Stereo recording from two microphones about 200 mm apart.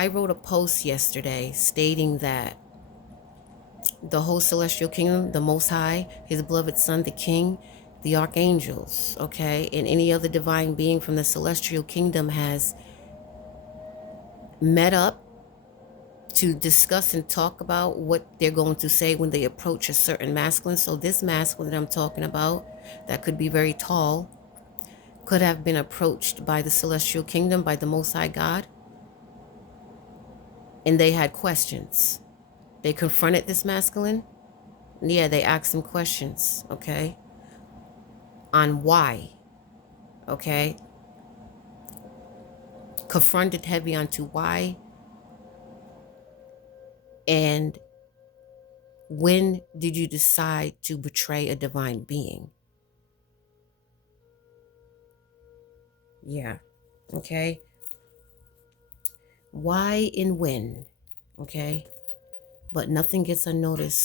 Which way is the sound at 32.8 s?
70° left (ahead or behind).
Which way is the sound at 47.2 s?
70° left (ahead or behind).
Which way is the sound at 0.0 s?
65° left (ahead or behind).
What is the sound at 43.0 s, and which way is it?
Speech, 70° left (ahead or behind).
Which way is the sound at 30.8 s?
70° left (ahead or behind).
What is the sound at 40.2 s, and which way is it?
Speech, 65° left (ahead or behind).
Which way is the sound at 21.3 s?
65° left (ahead or behind).